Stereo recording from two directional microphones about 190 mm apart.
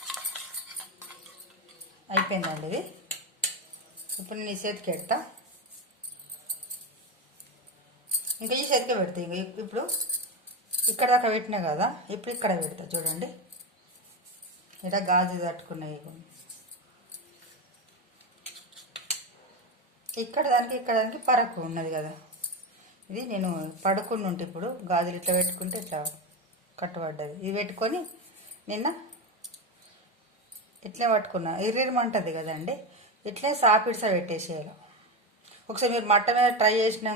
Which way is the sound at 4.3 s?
45° right (ahead or behind).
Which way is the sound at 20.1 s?
40° right (ahead or behind).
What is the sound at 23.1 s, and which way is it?
Speech, 40° right (ahead or behind).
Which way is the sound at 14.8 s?
45° right (ahead or behind).